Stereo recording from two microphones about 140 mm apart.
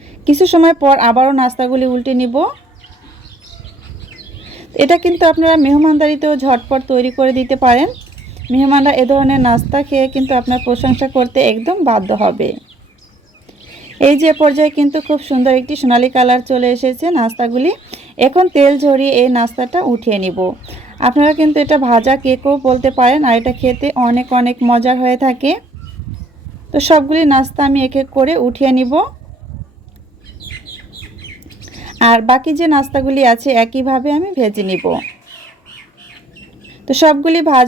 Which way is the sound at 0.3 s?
50° right (ahead or behind).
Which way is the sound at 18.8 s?
50° right (ahead or behind).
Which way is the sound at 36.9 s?
50° right (ahead or behind).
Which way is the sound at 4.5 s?
50° right (ahead or behind).